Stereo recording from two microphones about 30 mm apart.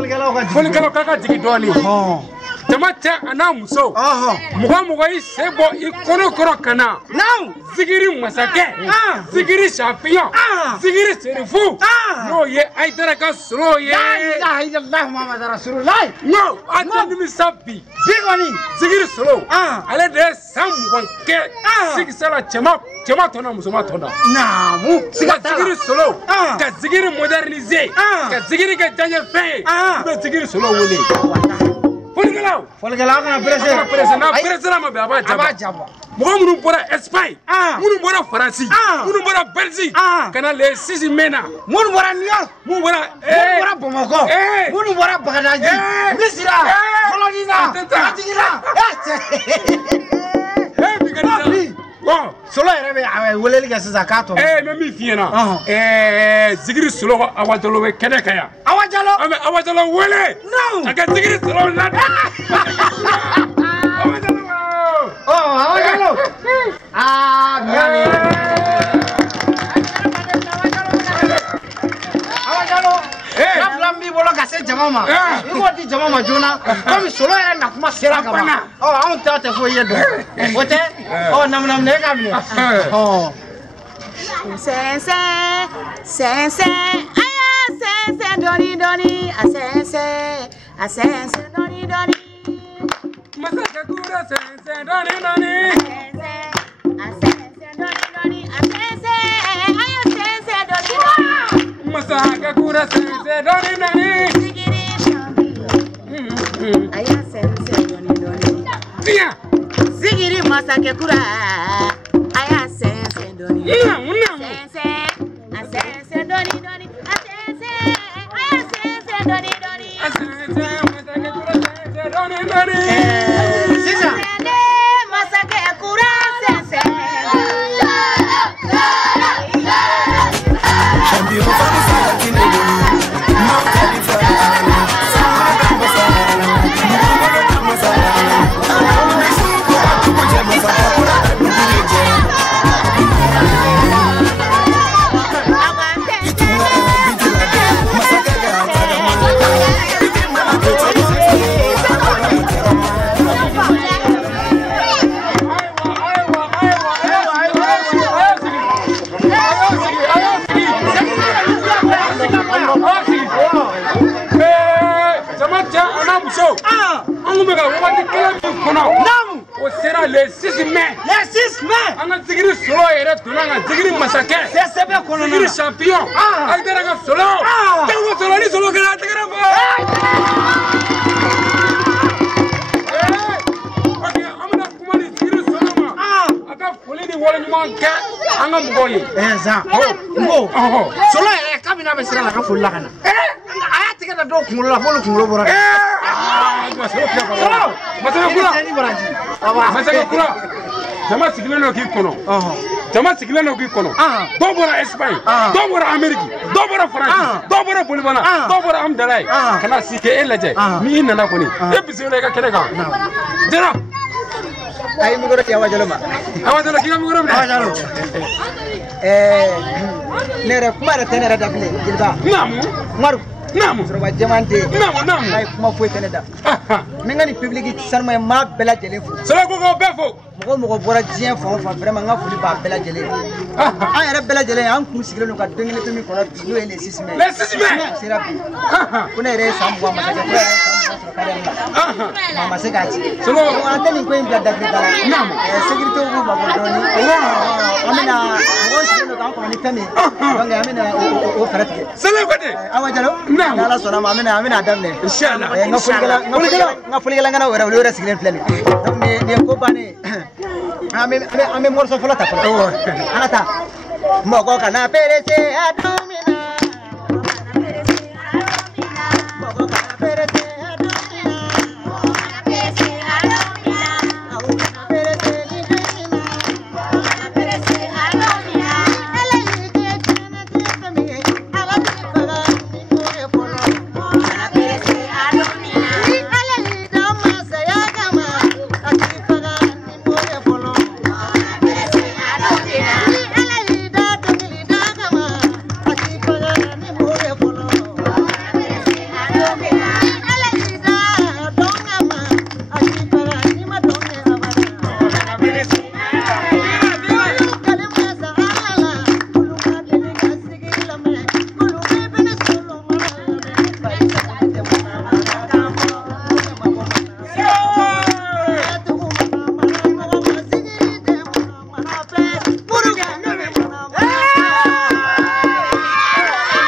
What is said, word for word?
Foli kala kaka jigi dɔɔni. Jama cɛ ana muso. Mɔgɔ mɔgɔ i se bɔ i kɔnɔ kɔrɔ kana. Zigiri masakɛ. Zigiri champion. Zigiri serifu. N'o ye Aïdara ka soro ye. La ilaha illallah Muhammad Rasulullah. No, a tɛ nimisa bi. Zigiri Zigiri soro. Ale de ye san mugan kɛ. Sigisala cɛma cɛma tɔnna musoma tɔnna. Naamu. Ka Zigiri solo. Ka Zigiri moderniser. Ka Zigiri kɛ diɲɛ fɛn ye. I bɛ Zigiri solo wele. Folikɛlaw. Folikɛlaw kana presse. Kana presse. Na presse la ma bɛn a b'a jaba. A b'a jaba. Mɔgɔ minnu bɔra Espagne. Minnu bɔra Faransi. Minnu bɔra Belgique. Kana les six mena. Minnu bɔra New York. Minnu bɔra minnu bɔra Bamakɔ. Minnu bɔra Bagadaji. Misira. Kolonina. Katigila. Eh bigani. Bon, solo yɛrɛ bɛ a weleli kɛ sisan k'a tɔ. Eh mais min f'i ɲɛna. Eh Zigiri solo Awa Jalo bɛ kɛnɛ kan yan. Awa Jalo. An bɛ Awa Jalo wele. Non. A ka Zigiri solo lada. Awa Jalo. Oh Awa Jalo. Ah bien. Awa Jalo. Eh. La flamme b'i bolo ka se jama ma. I b'o di jama ma joona. Comme solo yɛrɛ na kuma sera ka ban. Oh anw ta tɛ foyi ye dɔn. O tɛ. Oh nam nam ne ka minɛ. Oh. Sensei, sensei, aya sensei doni doni, a sensei, a sensei doni doni. Masaka kura sensei doni doni. Sensei, a sensei doni doni, a sensei, aya sensei doni doni. Masaka kura sensei doni doni. Zigiri champion, aya sensei doni doni. Tiens. Zigiri masaka kura, aya sensei doni. Sensei, a sensei doni doni, a sensei, aya sensei doni doni. A sensei masaka kura sensei doni doni. Sisa. Masaka kura sensei. Champion Farisala kinelo, Makali Farala, Samara Masala, Mama Masala. So, I'm going to go to the On sera le six mai. Le six mai. On a tigri solo et on a tigri massacre. C'est c'est bien qu'on a champion. Ah. Avec des solo. Ah. T'as solo ni solo que la tigre. Ok, on a commandé tigri solo ma. Ah. Aka folie ni wala ni manque. On a mboyi. Exact. Oh. Mo. Oh. Solo et kamina mesira la ka folie la kana. Eh. Aya tigre na do kumulo la folo kumulo bora. Eh. Ah. Solo. Masaka kula. Masaka kula. Jama sigilano ki kono. Jama sigilano ki kono. Do bora Espagne, do bora Amerique, do bora France, do bora Bolivana, do bora Amdalay. Kana sike elaje. Mi nana koni. E bisile ka kene ka. Jara. Ay mi goro ki awajalo ma. Awajalo ki mi goro ma. Awajalo. Eh nere kumara tenera dafne jilba. Namu. Maru. Namu. Soroba jamante. Namu namu. Ay kuma fo teneda. Mengani public sarma ma bela jele fo. Solo ko ko befo. Mogo mogo bora dien fo fa vraiment nga foli ba bela jele. An yere bela jele an kun sigile no ka dengele to mi kono no ele six mai. Le six mai. Serapi. Kuna ere sambo ma ka kuna sambo ka mama se ka ci. Solo ko anteni ko imba da bela. Namu. Eh sécurité ko ba ko doni. Amina mo sigile no ka ko ni tami. Donc amina o ferati. Solo ko de. Awajalo. Namu. Ala sona amina amina damne. Inshallah. Nga foli gala nga foli gala nga foli gala nga wera wera sigile plane. Donc ne ne ko bane. Ame ame ame morso fola ta fola. Anata. Mogo kana perese adomina. Mogo kana perese adomina. Mogo kana perese adomina. Mogo kana perese adomina. Mogo kana perese adomina. Ele ke kana temi. Ala tikola minore polo. Mogo kana perese adomina. Ele dama saya gama. Akifala minore polo.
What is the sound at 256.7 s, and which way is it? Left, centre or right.
Speech, centre.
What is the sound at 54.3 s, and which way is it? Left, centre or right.
A man's voice, centre.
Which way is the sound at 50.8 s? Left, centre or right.
Centre.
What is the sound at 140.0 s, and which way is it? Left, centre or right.
Music, centre.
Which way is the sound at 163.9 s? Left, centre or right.
Left.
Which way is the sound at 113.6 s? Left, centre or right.
Centre.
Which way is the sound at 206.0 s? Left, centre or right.
Left.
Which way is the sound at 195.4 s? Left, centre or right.
Centre.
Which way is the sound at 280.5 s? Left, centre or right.
Centre.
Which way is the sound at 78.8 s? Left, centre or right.
Centre.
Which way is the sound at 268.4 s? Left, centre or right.
Left.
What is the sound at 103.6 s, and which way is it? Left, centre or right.
Speech, centre.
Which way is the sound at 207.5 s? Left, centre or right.
Left.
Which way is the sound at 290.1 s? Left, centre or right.
Centre.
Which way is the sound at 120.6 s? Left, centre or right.
Left.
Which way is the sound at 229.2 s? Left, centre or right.
Left.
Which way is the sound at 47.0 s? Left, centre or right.
Centre.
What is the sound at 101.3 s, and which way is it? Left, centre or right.
Music, centre.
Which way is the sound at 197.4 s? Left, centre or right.
Centre.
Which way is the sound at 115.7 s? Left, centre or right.
Centre.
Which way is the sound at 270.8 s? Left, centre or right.
Centre.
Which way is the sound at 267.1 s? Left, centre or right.
Centre.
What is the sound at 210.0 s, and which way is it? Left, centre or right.
Speech, centre.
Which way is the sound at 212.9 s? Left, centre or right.
Left.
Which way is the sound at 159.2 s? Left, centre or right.
Centre.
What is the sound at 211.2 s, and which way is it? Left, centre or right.
Speech, centre.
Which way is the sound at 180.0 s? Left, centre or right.
Centre.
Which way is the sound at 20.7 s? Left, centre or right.
Centre.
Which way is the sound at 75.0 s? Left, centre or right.
Centre.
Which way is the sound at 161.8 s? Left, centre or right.
Centre.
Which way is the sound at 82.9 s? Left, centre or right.
Left.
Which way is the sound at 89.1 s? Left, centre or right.
Centre.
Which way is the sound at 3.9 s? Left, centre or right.
Centre.